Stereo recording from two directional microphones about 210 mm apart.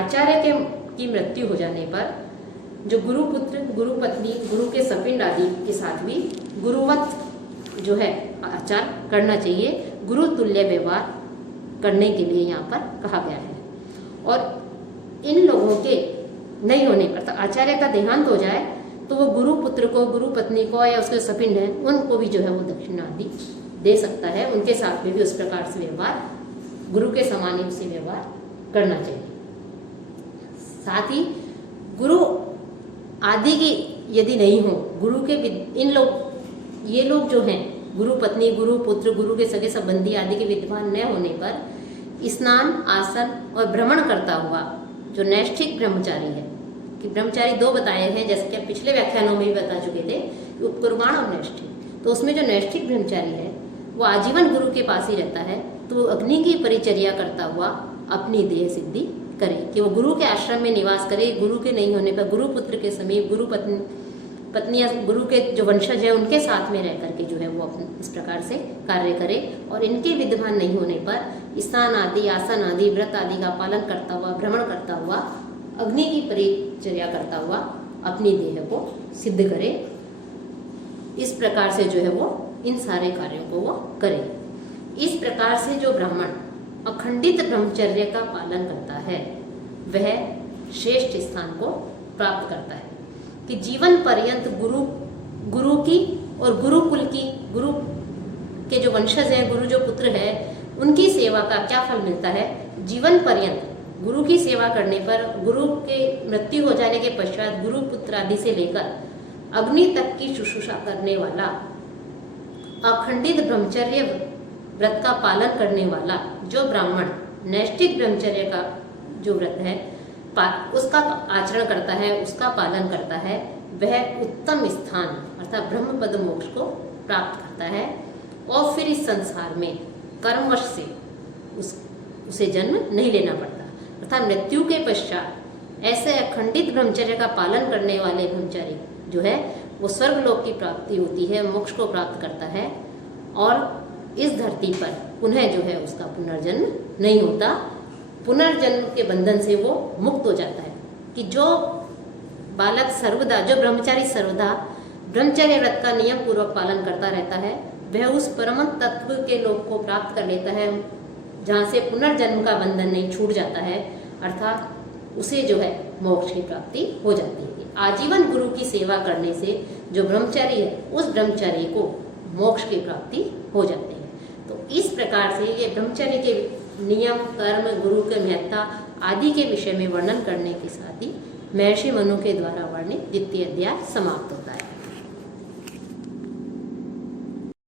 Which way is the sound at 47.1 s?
55° right (ahead or behind).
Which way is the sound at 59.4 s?
55° right (ahead or behind).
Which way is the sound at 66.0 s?
55° right (ahead or behind).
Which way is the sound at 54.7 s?
55° right (ahead or behind).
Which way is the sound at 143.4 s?
55° right (ahead or behind).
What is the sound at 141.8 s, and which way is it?
A woman's voice, 55° right (ahead or behind).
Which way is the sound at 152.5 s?
55° right (ahead or behind).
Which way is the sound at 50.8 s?
55° right (ahead or behind).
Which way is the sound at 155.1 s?
55° right (ahead or behind).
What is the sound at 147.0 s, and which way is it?
A woman's voice, 50° right (ahead or behind).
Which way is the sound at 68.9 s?
50° right (ahead or behind).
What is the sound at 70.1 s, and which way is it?
A woman's voice, 50° right (ahead or behind).